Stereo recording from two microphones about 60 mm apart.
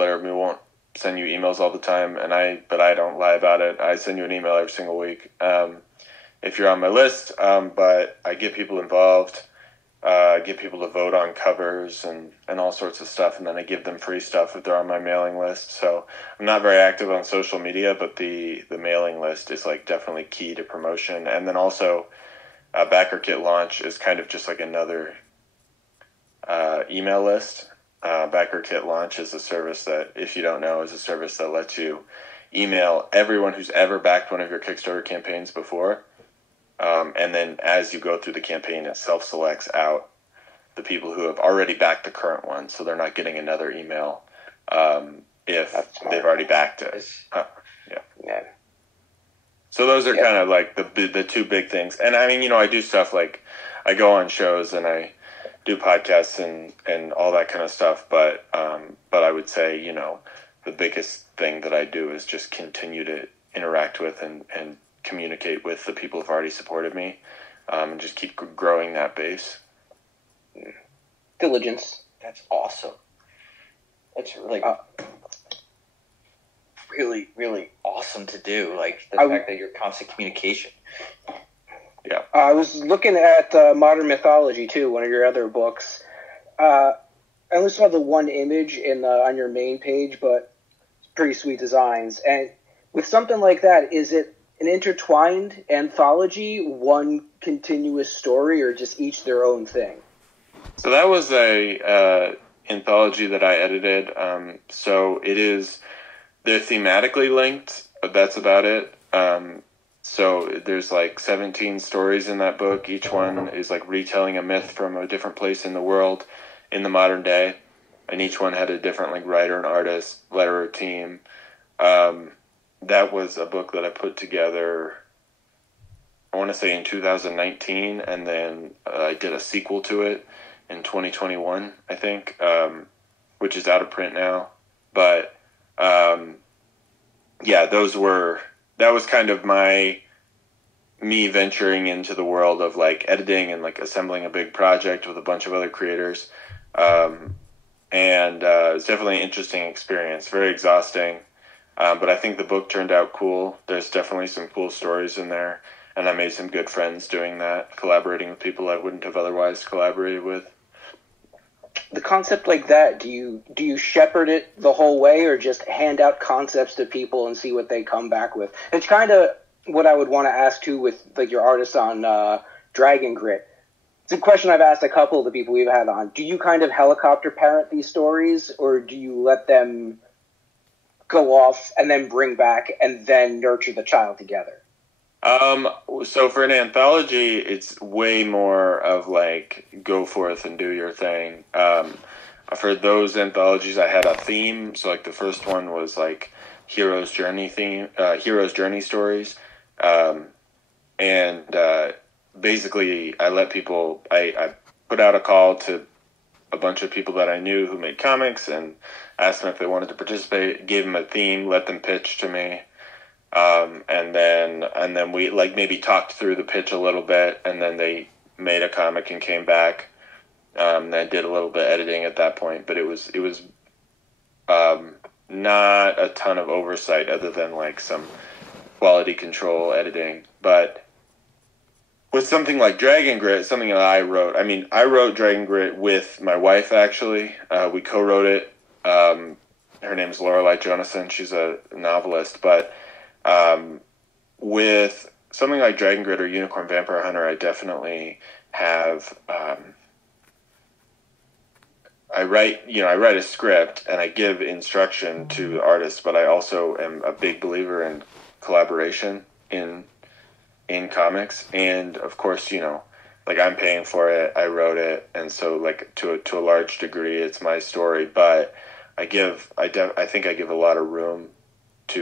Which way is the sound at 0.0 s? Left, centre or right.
Right.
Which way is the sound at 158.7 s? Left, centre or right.
Right.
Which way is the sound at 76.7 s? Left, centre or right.
Right.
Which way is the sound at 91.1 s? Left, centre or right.
Right.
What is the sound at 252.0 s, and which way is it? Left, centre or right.
Speech, right.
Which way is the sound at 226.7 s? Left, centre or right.
Right.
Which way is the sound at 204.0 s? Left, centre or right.
Right.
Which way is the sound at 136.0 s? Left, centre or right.
Right.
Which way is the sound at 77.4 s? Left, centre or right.
Right.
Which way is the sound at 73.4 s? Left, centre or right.
Right.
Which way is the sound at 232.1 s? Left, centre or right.
Right.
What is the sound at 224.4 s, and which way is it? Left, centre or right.
Speech, right.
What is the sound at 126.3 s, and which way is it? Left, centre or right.
Speech, right.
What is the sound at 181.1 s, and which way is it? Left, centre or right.
Speech, right.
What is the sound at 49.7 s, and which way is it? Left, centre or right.
Speech, right.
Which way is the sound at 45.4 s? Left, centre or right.
Right.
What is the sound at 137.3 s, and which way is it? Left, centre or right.
Speech, right.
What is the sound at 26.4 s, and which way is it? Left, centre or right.
Speech, right.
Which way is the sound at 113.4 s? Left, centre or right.
Right.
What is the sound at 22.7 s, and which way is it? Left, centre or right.
Speech, right.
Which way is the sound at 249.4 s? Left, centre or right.
Right.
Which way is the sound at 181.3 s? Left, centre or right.
Right.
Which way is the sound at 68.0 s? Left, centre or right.
Right.